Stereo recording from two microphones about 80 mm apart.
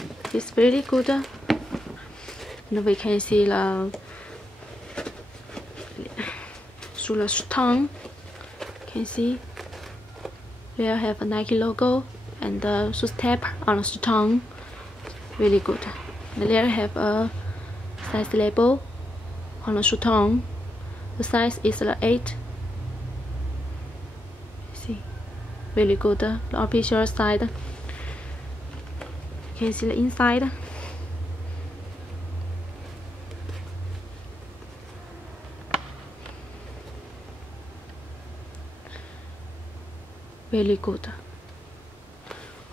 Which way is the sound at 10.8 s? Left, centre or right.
Centre.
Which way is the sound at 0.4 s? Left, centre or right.
Centre.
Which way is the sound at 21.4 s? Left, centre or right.
Centre.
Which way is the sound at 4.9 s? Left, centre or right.
Centre.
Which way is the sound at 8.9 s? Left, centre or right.
Centre.